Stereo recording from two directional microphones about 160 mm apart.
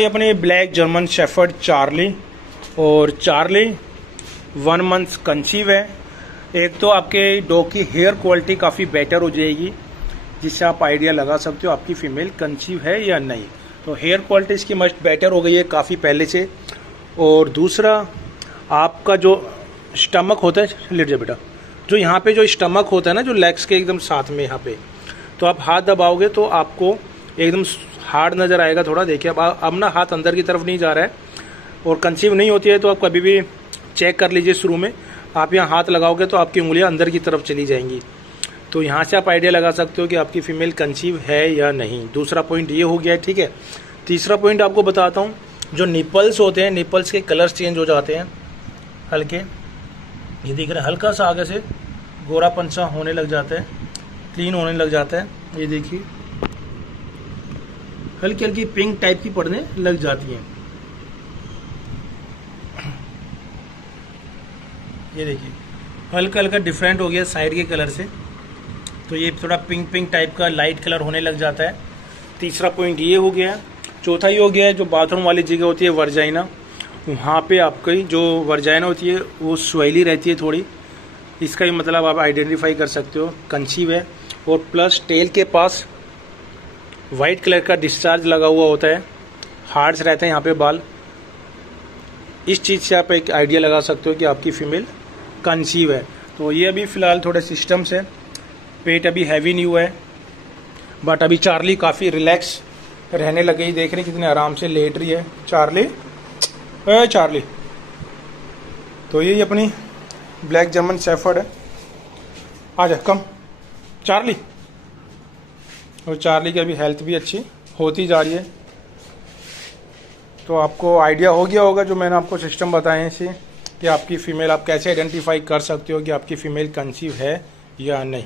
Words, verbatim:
अपने black German shepherd Charlie, और Charlie one month conceive है। एक तो आपके डॉग की हेयर क्वालिटी काफ़ी बेटर हो जाएगी, जिससे आप आइडिया लगा सकते हो आपकी फीमेल कंसीव है या नहीं। तो हेयर क्वालिटी इसकी मस्ट बेटर हो गई है काफ़ी पहले से। और दूसरा, आपका जो स्टमक होता है, लेट जा बेटा, जो यहाँ पे जो स्टमक होता है ना, जो लेग्स के एकदम साथ में यहाँ पे, तो आप हाथ दबाओगे तो आपको एकदम हार्ड नज़र आएगा थोड़ा। देखिए अब अब ना हाथ अंदर की तरफ नहीं जा रहा है और कंसीव नहीं होती है, तो आप कभी भी चेक कर लीजिए। शुरू में आप यहाँ हाथ लगाओगे तो आपकी उंगलियाँ अंदर की तरफ चली जाएंगी, तो यहाँ से आप आइडिया लगा सकते हो कि आपकी फीमेल कंसीव है या नहीं। दूसरा पॉइंट ये हो गया है, ठीक है। तीसरा पॉइंट आपको बताता हूँ, जो निपल्स होते हैं, निपल्स के कलर्स चेंज हो जाते हैं हल्के, ये दिख रहा है, हल्का सा आगे से गोरा पंचा होने लग जाता है, क्लीन होने लग जाता है। ये देखिए हल्की हल्की पिंक टाइप की पड़ने लग जाती हैं। ये देखिए हल्का हल्का डिफरेंट हो गया साइड के कलर से, तो ये थोड़ा पिंक पिंक टाइप का लाइट कलर होने लग जाता है। तीसरा पॉइंट ये हो गया। चौथा ये हो गया है, जो बाथरूम वाली जगह होती है वर्जाइना, वहाँ पे आपकी जो वर्जाइना होती है वो स्वेली रहती है थोड़ी, इसका भी मतलब आप आइडेंटिफाई कर सकते हो कंसीव है। और प्लस टेल के पास वाइट कलर का डिस्चार्ज लगा हुआ होता है, हार्ड्स रहते हैं यहाँ पे बाल, इस चीज़ से आप एक आइडिया लगा सकते हो कि आपकी फीमेल कंसीव है। तो ये अभी फ़िलहाल थोड़े सिस्टम्स है, पेट अभी हैवी नहीं हुआ है, बट अभी चार्ली काफ़ी रिलैक्स रहने लग गई। देख रहे कितने आराम से लेट रही है चार्ली, ए चार्ली। तो यही अपनी ब्लैक जर्मन शेफर्ड है। आ जा कम चार्ली। और चार्ली की अभी हेल्थ भी अच्छी होती जा रही है। तो आपको आइडिया हो गया होगा जो मैंने आपको सिस्टम बताए हैं कि आपकी फीमेल आप कैसे आइडेंटिफाई कर सकते हो कि आपकी फीमेल कंसीव है या नहीं।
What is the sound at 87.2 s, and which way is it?
A man's voice, 5° right (ahead or behind).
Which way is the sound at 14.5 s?
25° right (ahead or behind).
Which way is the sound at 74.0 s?
25° right (ahead or behind).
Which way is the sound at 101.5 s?
Centre (ahead or behind).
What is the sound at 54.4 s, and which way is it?
A man's voice, centre (ahead or behind).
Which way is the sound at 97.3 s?
25° right (ahead or behind).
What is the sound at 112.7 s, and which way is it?
A man's voice, 15° right (ahead or behind).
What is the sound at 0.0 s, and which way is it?
A man's voice, centre (ahead or behind).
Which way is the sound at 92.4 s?
10° right (ahead or behind).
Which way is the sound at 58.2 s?
10° right (ahead or behind).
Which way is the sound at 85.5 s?
10° right (ahead or behind).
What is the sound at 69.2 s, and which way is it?
A man's voice, 5° right (ahead or behind).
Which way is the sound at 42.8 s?
15° right (ahead or behind).